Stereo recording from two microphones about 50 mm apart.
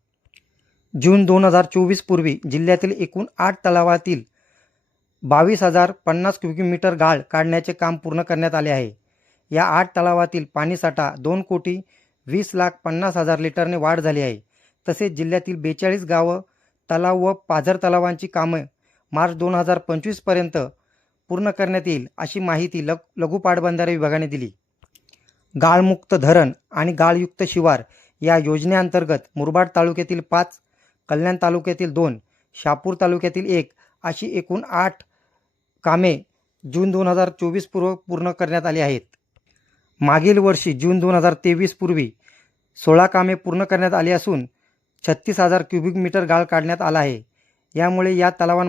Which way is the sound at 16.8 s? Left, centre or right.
Left.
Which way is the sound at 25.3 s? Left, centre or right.
Left.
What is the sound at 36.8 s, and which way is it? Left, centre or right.
Speech, centre.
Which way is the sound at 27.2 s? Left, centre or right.
Left.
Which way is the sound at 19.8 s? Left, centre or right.
Centre.